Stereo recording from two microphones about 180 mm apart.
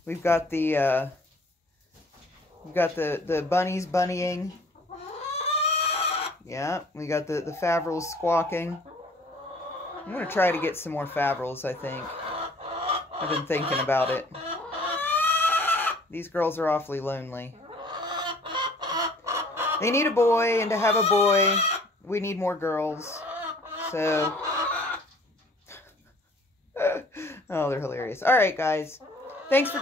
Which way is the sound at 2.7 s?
10° left (ahead or behind).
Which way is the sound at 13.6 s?
35° right (ahead or behind).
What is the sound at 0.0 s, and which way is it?
Speech, 15° left (ahead or behind).